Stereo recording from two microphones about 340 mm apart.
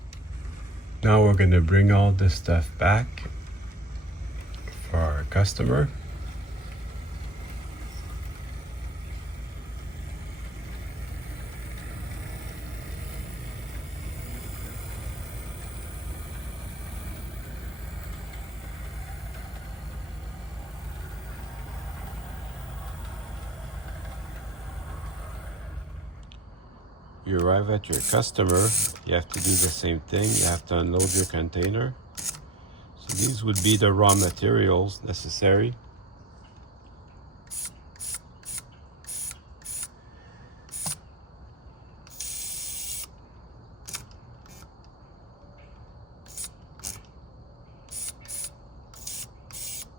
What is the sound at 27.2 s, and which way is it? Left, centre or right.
Speech, centre.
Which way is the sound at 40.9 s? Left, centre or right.
Centre.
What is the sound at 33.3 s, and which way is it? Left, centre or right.
Speech, centre.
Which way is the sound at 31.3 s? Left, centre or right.
Centre.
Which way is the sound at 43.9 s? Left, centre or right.
Centre.